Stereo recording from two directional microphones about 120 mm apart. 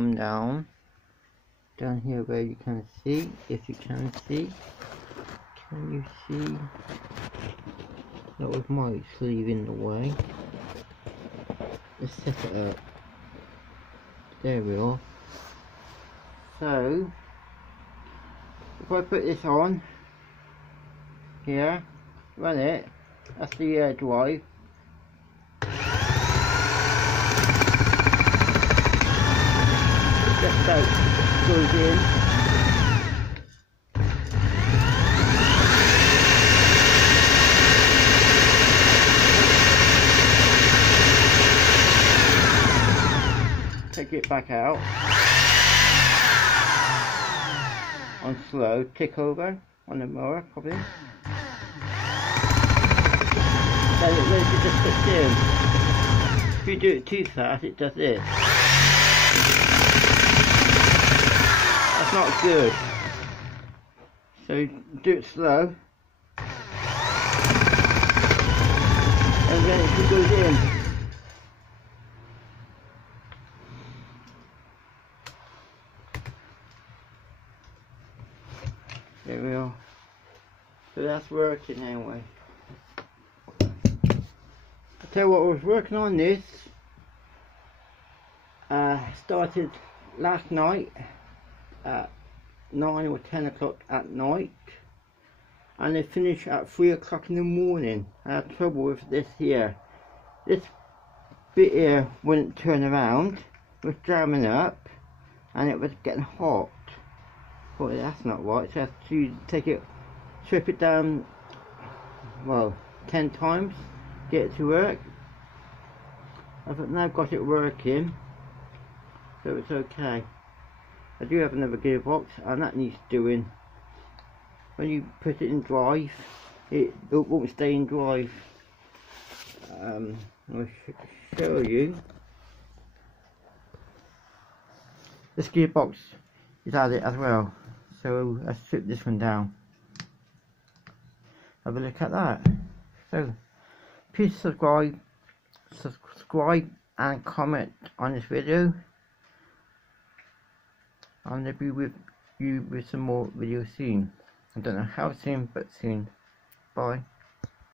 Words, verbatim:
down down here where you can see, if you can see, can you see? That was my sleeve in the way. Let's set it up. There we are. So if I put this on here, run it, that's the air drive. Just so it goes in. Take it back out. On slow, tick over on the mower probably. Then it really just puts in. If you do it too fast, it does this. That's not good. So do it slow. And then it goes in. There we are. So that's working anyway. I'll tell you what, I was working on this. Uh, started last night at nine or ten o'clock at night. And it finished at three o'clock in the morning. I had trouble with this here. This bit here wouldn't turn around. It was jamming up. And it was getting hot. Well, that's not right, so I have to take it, strip it down, well, ten times, get it to work. I've now got it working, so it's okay. I do have another gearbox, and that needs doing. When you put it in drive, it, it won't stay in drive. Um, I'll sh show you. This gearbox is at it as well. So I strip this one down. Have a look at that. So please subscribe, subscribe and comment on this video. And I'll be with you with some more videos soon. I don't know how soon, but soon. Bye.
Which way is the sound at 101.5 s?
70° right (ahead or behind).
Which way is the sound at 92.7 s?
90° right.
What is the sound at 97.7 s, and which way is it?
Speech, 90° right.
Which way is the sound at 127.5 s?
90° right.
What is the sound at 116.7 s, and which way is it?
Speech, 70° right (ahead or behind).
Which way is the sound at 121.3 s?
90° right.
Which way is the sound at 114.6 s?
65° right (ahead or behind).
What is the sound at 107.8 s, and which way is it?
Speech, 65° right (ahead or behind).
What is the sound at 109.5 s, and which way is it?
Speech, 90° right.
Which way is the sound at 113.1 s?
90° right.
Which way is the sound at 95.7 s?
80° right.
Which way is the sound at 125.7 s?
65° right (ahead or behind).